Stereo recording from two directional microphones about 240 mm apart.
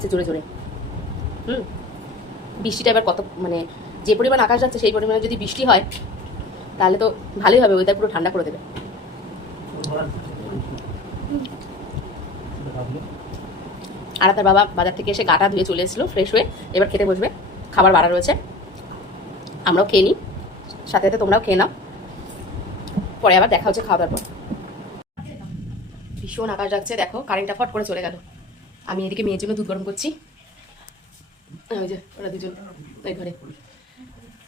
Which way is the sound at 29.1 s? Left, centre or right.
Centre.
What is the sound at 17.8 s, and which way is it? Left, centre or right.
A woman's voice, centre.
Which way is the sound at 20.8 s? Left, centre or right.
Centre.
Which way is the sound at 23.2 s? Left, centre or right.
Centre.